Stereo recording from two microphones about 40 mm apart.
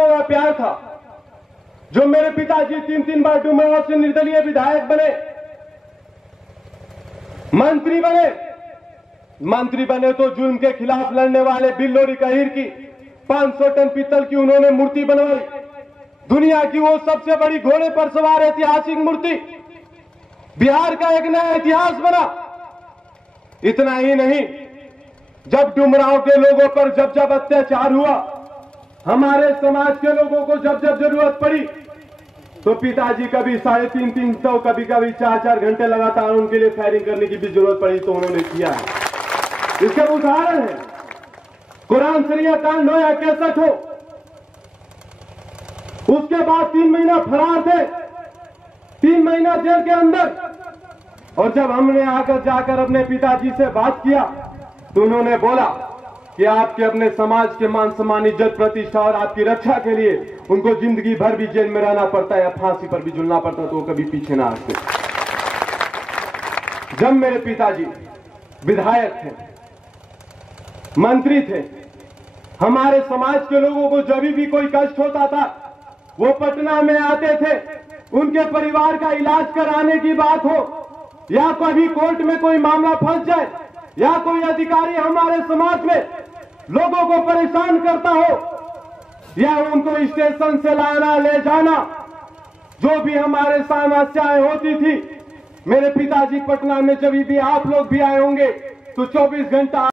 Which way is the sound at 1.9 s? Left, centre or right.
Left.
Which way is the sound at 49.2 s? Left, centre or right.
Centre.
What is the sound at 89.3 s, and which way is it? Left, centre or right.
A man's voice, centre.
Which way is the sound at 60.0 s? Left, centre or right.
Centre.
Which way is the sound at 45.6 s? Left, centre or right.
Right.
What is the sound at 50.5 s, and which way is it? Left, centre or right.
A man's voice, right.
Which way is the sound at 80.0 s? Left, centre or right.
Centre.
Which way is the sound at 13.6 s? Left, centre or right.
Left.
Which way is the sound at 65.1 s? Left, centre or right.
Centre.